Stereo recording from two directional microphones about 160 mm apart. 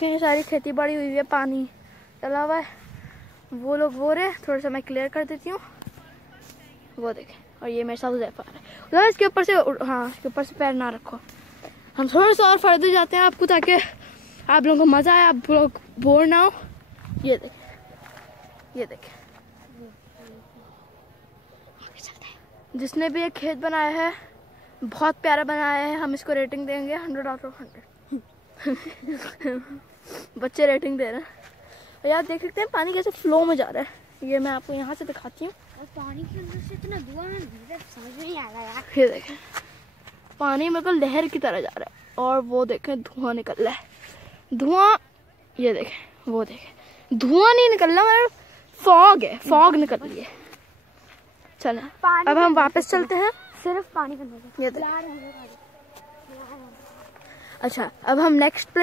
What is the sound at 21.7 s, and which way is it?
Whispering, 40° right (ahead or behind).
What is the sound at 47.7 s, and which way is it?
Speech, 15° right (ahead or behind).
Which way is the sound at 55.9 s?
35° left (ahead or behind).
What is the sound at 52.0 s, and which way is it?
A woman's voice, 15° right (ahead or behind).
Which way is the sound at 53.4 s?
10° right (ahead or behind).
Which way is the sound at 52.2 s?
10° left (ahead or behind).